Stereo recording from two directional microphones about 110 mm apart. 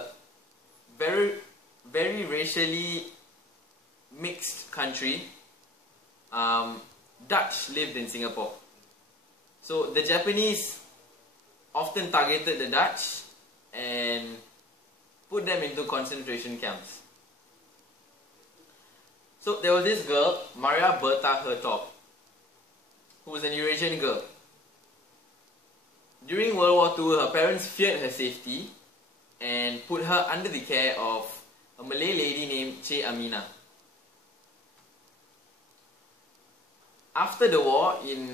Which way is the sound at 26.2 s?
20° left (ahead or behind).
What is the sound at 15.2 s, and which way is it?
Speech, 20° left (ahead or behind).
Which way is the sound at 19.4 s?
20° left (ahead or behind).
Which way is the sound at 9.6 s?
20° left (ahead or behind).